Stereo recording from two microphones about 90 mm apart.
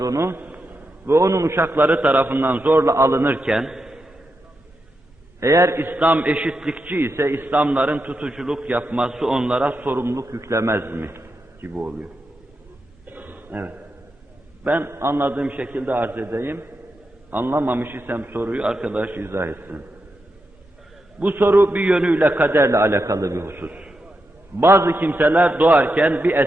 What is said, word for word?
onu ve onun uşakları tarafından zorla alınırken, eğer İslam eşitlikçi ise İslamların tutuculuk yapması onlara sorumluluk yüklemez mi gibi oluyor. Evet. Ben anladığım şekilde arz edeyim. Anlamamış isem soruyu arkadaş izah etsin. Bu soru bir yönüyle kaderle alakalı bir husus. Bazı kimseler doğarken bir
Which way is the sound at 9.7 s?
20° right (ahead or behind).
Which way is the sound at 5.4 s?
35° right (ahead or behind).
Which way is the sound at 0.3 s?
15° right (ahead or behind).